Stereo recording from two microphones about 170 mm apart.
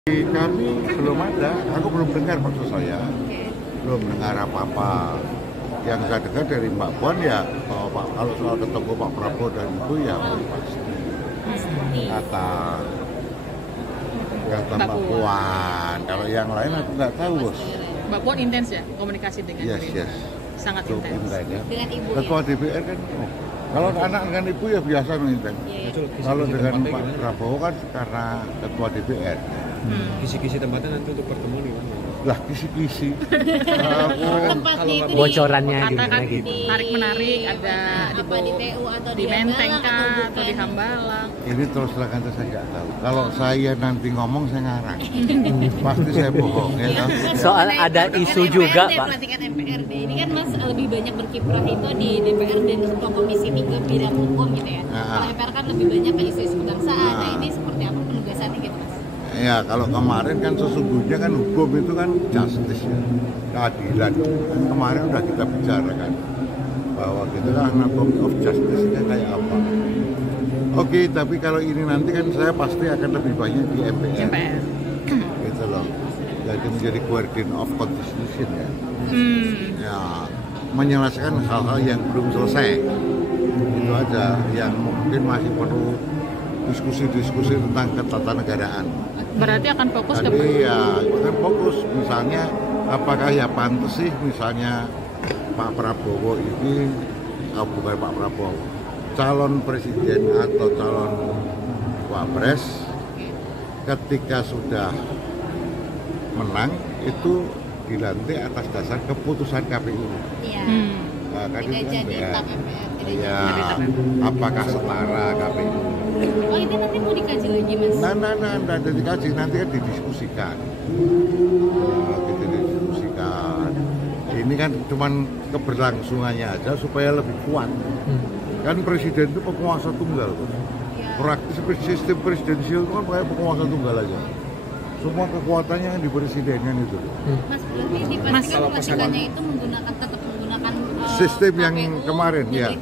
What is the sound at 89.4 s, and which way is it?
Speech, 85° right.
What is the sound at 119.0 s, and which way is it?
Speech, 5° left (ahead or behind).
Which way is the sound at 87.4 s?
5° left (ahead or behind).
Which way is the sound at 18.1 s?
75° right (ahead or behind).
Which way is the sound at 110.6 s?
60° right (ahead or behind).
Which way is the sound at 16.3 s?
15° left (ahead or behind).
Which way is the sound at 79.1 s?
70° right (ahead or behind).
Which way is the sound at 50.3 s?
35° right (ahead or behind).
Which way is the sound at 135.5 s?
15° left (ahead or behind).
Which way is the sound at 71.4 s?
5° right (ahead or behind).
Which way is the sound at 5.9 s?
5° left (ahead or behind).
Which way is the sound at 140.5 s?
40° right (ahead or behind).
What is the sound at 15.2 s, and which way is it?
A man's voice, centre (ahead or behind).